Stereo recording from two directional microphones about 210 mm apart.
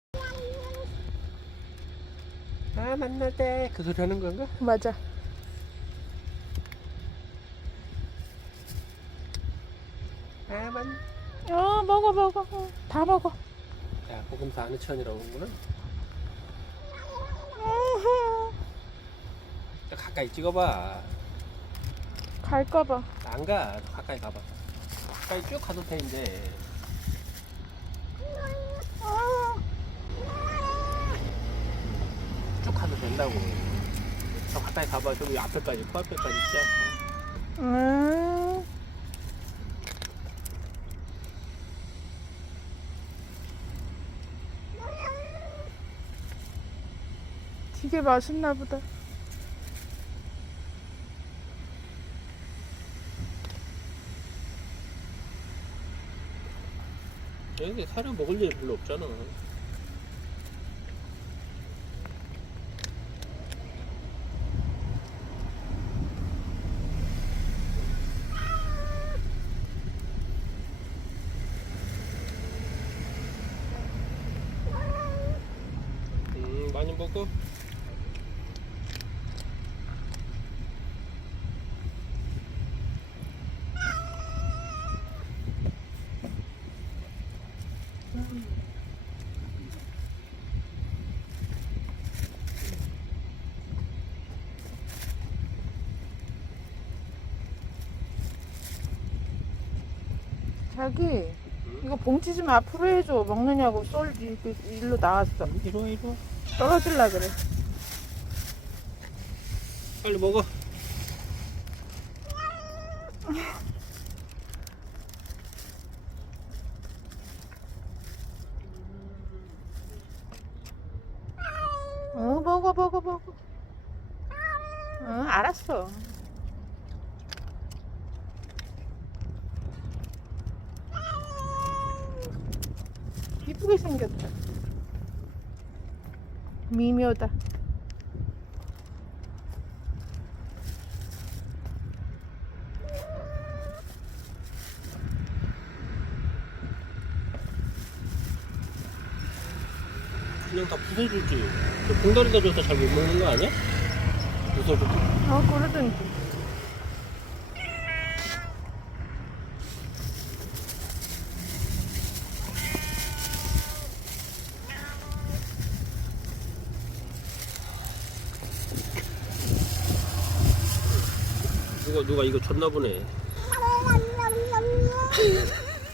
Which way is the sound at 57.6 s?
30° right (ahead or behind).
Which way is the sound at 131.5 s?
Centre (ahead or behind).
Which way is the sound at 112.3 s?
5° right (ahead or behind).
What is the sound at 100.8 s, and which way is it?
Speech, 15° right (ahead or behind).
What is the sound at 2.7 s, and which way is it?
Speech, 15° left (ahead or behind).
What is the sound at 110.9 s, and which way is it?
Vehicle, 40° right (ahead or behind).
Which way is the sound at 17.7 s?
5° right (ahead or behind).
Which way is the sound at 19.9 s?
20° left (ahead or behind).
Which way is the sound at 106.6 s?
5° right (ahead or behind).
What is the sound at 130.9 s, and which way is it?
Cat, 5° right (ahead or behind).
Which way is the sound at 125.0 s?
5° right (ahead or behind).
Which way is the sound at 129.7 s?
Centre (ahead or behind).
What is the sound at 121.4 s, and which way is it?
Cat, centre (ahead or behind).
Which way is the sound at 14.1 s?
20° left (ahead or behind).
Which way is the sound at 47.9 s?
Centre (ahead or behind).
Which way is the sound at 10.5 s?
15° left (ahead or behind).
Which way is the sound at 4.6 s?
Centre (ahead or behind).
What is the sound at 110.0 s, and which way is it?
Speech, 35° right (ahead or behind).